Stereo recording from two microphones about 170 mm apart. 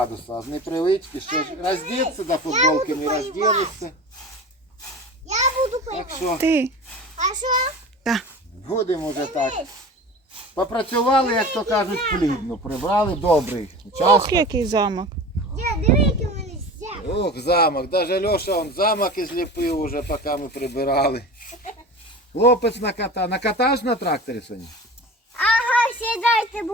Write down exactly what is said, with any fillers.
З непривички, ще роздеться до футболки, не розділиться. Я буду поїхати. Ти? А що? Так. Будемо вже так. Попрацювали, як то кажуть, плідно. Прибрали добрий участок. Ох, який замок. Дядя, диви, який у мене замок. Ох, замок. Навіть Льоша он замок і зліпив уже, поки ми прибирали. Хлопець накатав. Накатався на тракторі, Соня? Ага, сідайте.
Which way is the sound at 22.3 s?
85° left.